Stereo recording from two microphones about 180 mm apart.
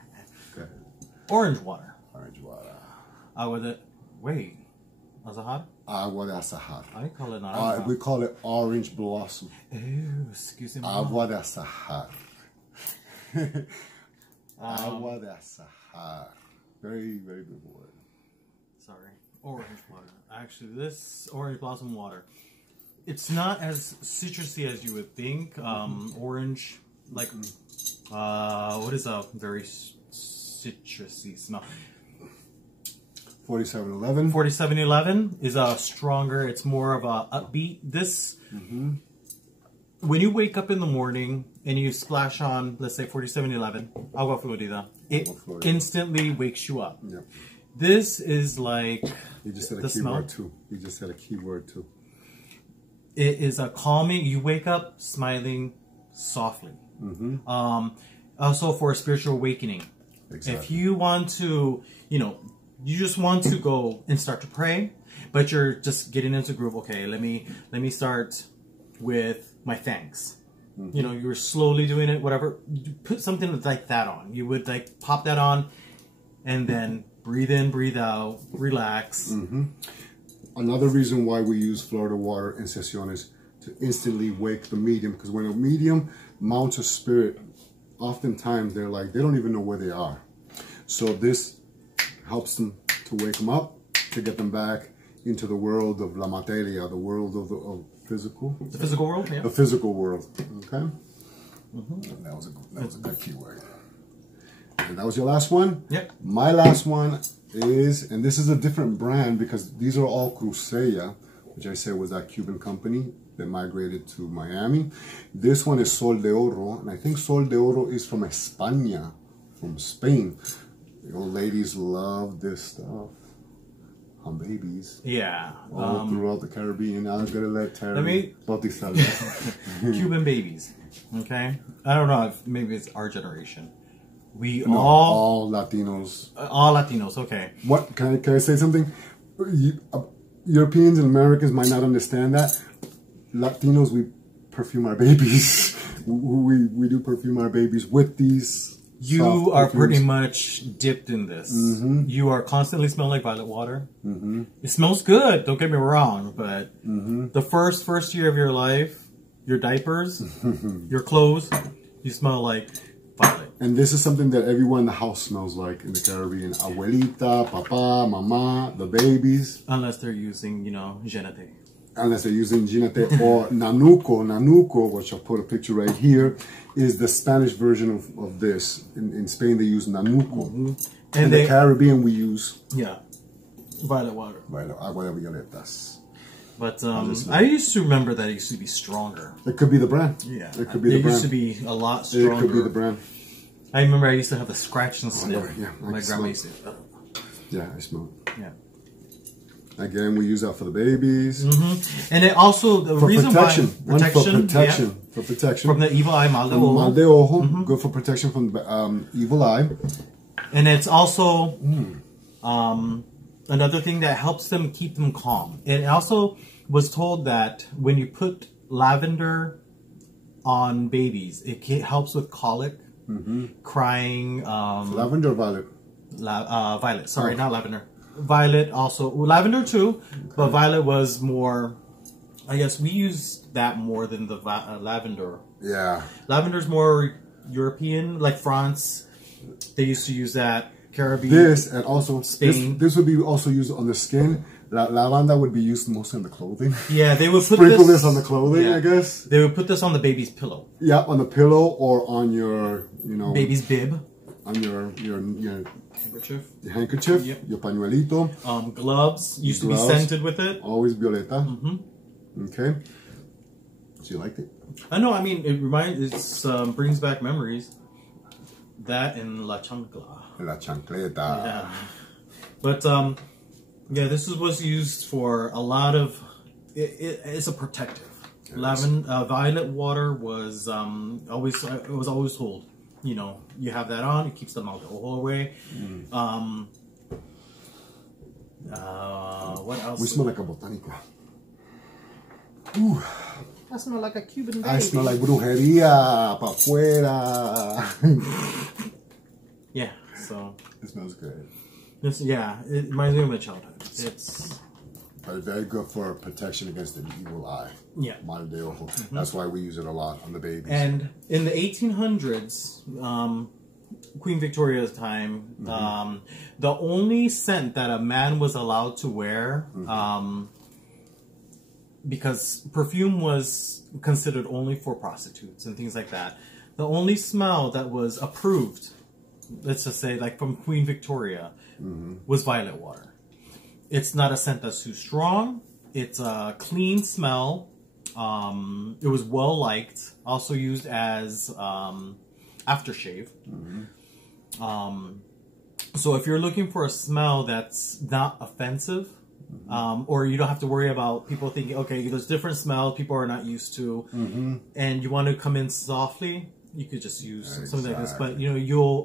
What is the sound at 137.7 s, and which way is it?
Speech, 15° right (ahead or behind).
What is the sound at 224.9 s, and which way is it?
Speech, 15° right (ahead or behind).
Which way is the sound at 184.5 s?
15° right (ahead or behind).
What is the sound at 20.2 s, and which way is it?
Speech, 10° left (ahead or behind).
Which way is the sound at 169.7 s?
15° left (ahead or behind).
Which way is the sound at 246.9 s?
15° left (ahead or behind).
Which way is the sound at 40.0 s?
15° left (ahead or behind).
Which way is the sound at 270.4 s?
5° right (ahead or behind).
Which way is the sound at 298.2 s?
15° left (ahead or behind).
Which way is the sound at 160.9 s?
15° left (ahead or behind).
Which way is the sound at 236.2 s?
15° left (ahead or behind).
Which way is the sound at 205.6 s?
15° left (ahead or behind).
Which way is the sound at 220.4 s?
15° left (ahead or behind).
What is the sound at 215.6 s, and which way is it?
Speech, 15° left (ahead or behind).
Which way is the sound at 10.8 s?
20° right (ahead or behind).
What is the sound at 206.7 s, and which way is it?
Speech, 15° right (ahead or behind).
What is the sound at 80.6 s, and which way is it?
Speech, 10° right (ahead or behind).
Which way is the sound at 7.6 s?
20° right (ahead or behind).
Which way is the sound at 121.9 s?
25° right (ahead or behind).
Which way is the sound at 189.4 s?
15° right (ahead or behind).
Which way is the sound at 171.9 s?
15° right (ahead or behind).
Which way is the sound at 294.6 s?
15° right (ahead or behind).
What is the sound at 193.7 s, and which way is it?
Speech, 15° left (ahead or behind).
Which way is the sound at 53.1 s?
10° left (ahead or behind).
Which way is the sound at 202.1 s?
15° left (ahead or behind).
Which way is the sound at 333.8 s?
10° left (ahead or behind).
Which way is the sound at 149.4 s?
15° left (ahead or behind).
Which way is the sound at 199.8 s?
15° right (ahead or behind).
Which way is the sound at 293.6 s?
20° left (ahead or behind).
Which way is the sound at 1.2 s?
10° left (ahead or behind).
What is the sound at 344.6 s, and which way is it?
Speech, 10° left (ahead or behind).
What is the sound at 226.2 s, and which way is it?
Speech, 10° left (ahead or behind).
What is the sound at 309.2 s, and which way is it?
Speech, 20° right (ahead or behind).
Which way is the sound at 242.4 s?
10° right (ahead or behind).